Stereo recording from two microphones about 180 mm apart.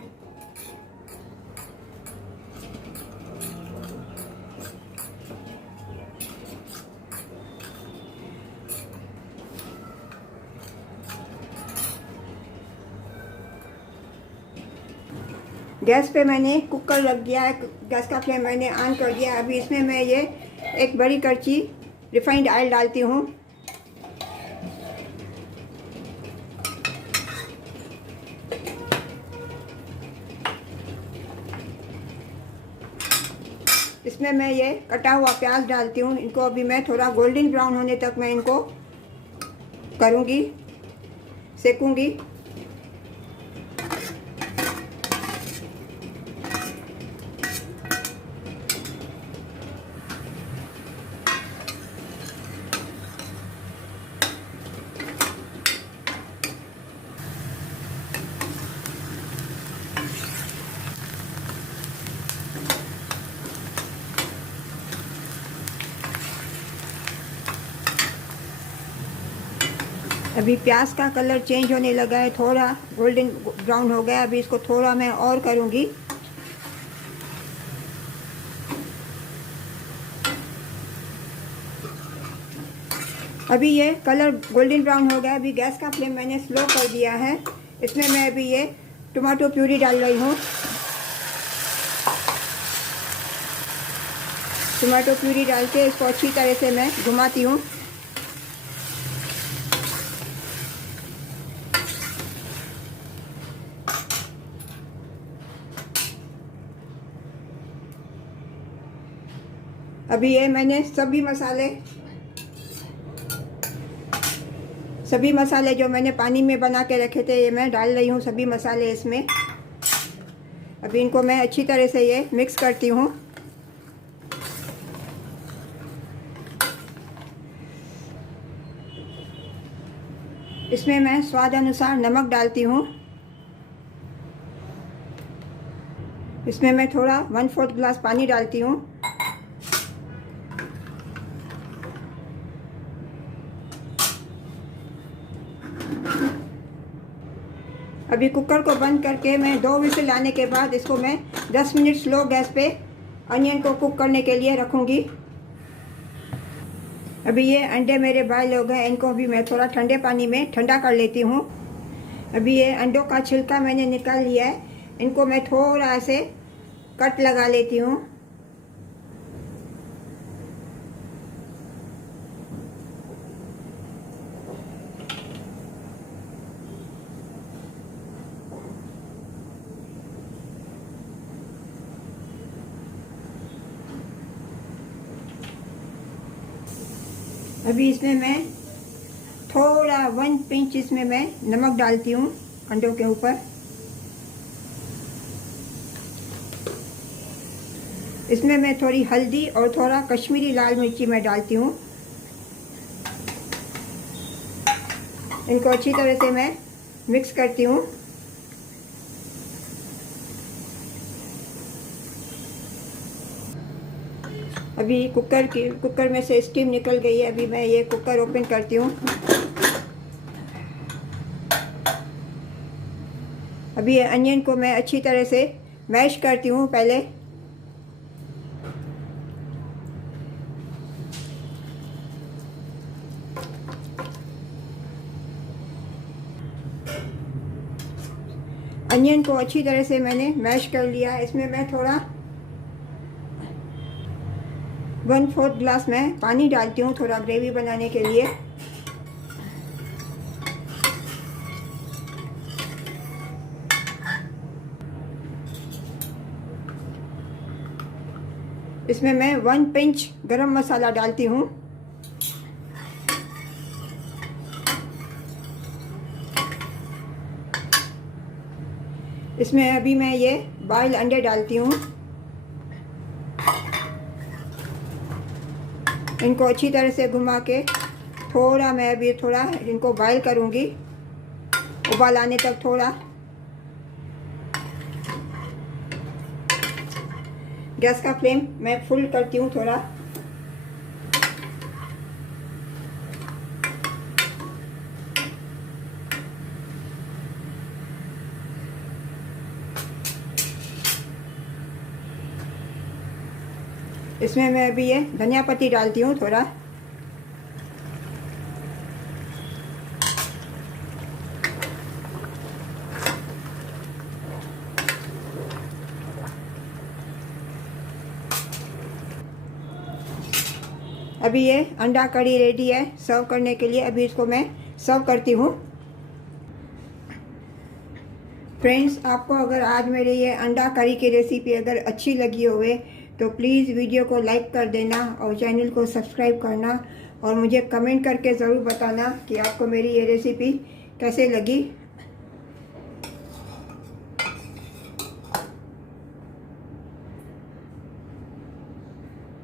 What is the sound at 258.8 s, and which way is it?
A woman's voice, 45° left (ahead or behind).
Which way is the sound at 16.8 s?
30° left (ahead or behind).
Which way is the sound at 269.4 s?
40° left (ahead or behind).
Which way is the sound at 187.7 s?
65° left (ahead or behind).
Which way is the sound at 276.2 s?
40° left (ahead or behind).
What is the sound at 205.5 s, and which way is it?
A woman's voice, 60° left (ahead or behind).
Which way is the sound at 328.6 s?
50° left (ahead or behind).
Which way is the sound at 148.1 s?
45° left (ahead or behind).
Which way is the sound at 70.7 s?
50° left (ahead or behind).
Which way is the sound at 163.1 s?
65° left (ahead or behind).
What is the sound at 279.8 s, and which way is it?
Dishes, 45° left (ahead or behind).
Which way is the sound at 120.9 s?
45° left (ahead or behind).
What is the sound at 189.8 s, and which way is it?
A woman's voice, 60° left (ahead or behind).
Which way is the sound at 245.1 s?
45° left (ahead or behind).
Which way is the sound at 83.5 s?
45° left (ahead or behind).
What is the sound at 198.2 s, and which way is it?
A woman's voice, 60° left (ahead or behind).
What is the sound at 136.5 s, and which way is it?
A woman's voice, 45° left (ahead or behind).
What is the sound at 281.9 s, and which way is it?
Dishes, 45° left (ahead or behind).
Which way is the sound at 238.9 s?
30° left (ahead or behind).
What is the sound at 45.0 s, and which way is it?
Stir, centre (ahead or behind).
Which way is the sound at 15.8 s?
5° left (ahead or behind).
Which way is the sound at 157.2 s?
60° left (ahead or behind).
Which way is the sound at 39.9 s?
50° left (ahead or behind).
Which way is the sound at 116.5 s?
40° left (ahead or behind).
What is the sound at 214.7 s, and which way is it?
A woman's voice, 40° left (ahead or behind).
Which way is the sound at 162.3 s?
60° left (ahead or behind).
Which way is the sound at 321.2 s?
35° left (ahead or behind).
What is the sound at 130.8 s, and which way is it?
A woman's voice, 45° left (ahead or behind).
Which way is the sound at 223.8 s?
45° left (ahead or behind).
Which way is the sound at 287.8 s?
45° left (ahead or behind).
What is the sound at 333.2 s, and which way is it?
A woman's voice, 50° left (ahead or behind).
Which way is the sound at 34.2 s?
40° left (ahead or behind).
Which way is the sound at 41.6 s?
50° left (ahead or behind).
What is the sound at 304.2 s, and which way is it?
A woman's voice, 40° left (ahead or behind).